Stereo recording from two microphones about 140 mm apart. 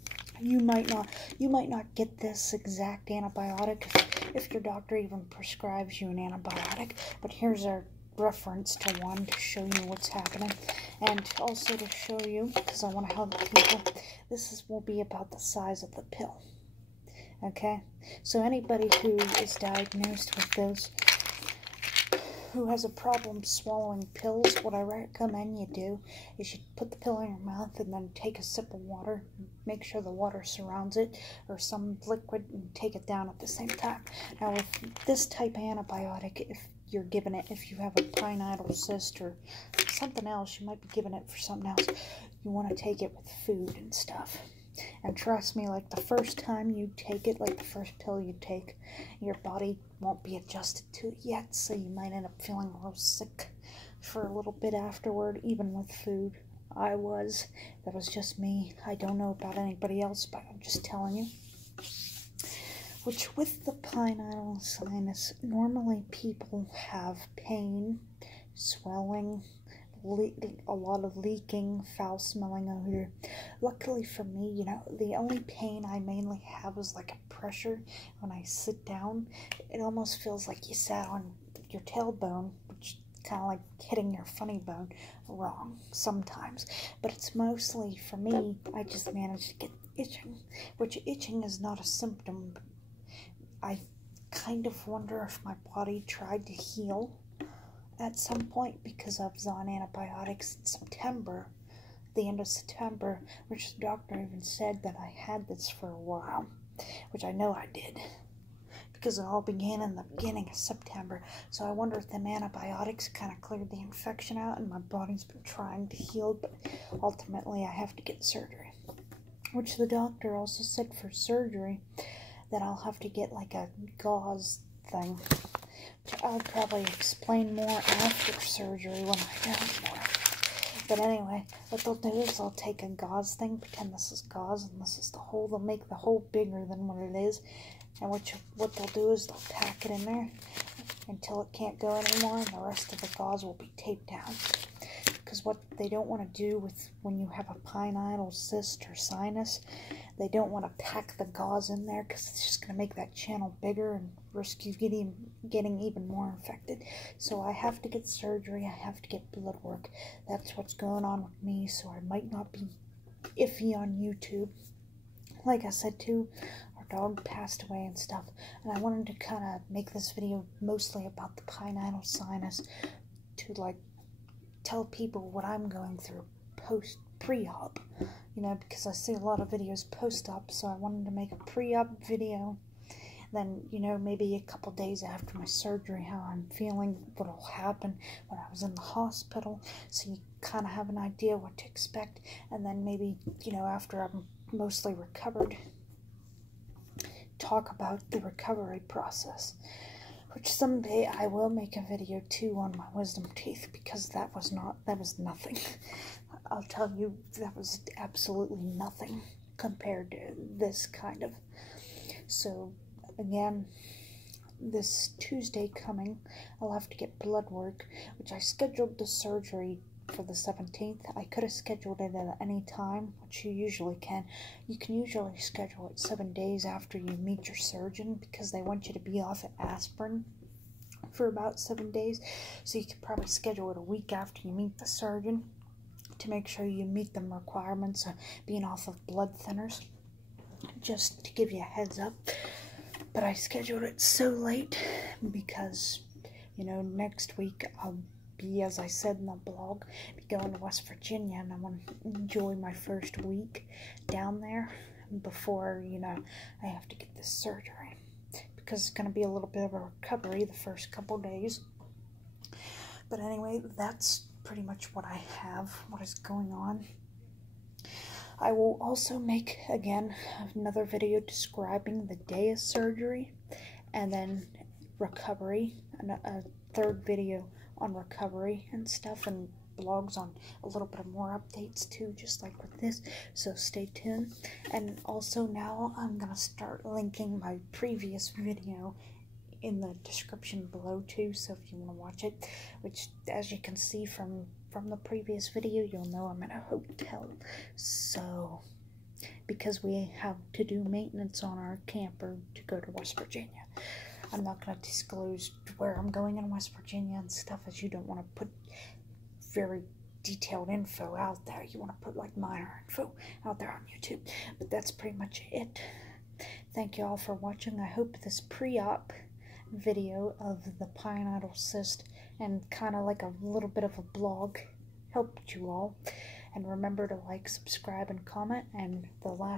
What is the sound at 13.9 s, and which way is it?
A woman's voice, centre (ahead or behind).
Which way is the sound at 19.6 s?
10° left (ahead or behind).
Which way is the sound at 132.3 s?
Centre (ahead or behind).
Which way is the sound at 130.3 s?
5° left (ahead or behind).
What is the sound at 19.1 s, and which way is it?
A woman's voice, 25° left (ahead or behind).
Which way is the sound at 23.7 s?
Centre (ahead or behind).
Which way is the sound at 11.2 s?
25° left (ahead or behind).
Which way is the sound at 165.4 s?
5° left (ahead or behind).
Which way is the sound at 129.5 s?
5° left (ahead or behind).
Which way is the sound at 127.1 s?
5° left (ahead or behind).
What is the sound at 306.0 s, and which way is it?
A woman's voice, centre (ahead or behind).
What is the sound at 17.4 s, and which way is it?
A woman's voice, centre (ahead or behind).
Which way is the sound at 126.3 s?
10° right (ahead or behind).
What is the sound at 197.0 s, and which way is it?
A woman's voice, 5° left (ahead or behind).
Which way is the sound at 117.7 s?
5° left (ahead or behind).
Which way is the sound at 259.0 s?
5° left (ahead or behind).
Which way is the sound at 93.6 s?
Centre (ahead or behind).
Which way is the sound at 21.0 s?
15° left (ahead or behind).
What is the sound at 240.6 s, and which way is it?
Speech, 10° right (ahead or behind).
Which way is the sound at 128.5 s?
5° left (ahead or behind).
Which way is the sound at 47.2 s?
Centre (ahead or behind).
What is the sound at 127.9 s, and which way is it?
Speech, 10° right (ahead or behind).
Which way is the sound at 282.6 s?
Centre (ahead or behind).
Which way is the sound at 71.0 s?
5° left (ahead or behind).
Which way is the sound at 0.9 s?
Centre (ahead or behind).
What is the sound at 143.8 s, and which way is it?
Speech, centre (ahead or behind).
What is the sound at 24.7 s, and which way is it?
Speech, centre (ahead or behind).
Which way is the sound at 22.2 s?
Centre (ahead or behind).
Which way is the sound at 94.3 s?
Centre (ahead or behind).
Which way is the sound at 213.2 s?
5° left (ahead or behind).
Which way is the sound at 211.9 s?
5° left (ahead or behind).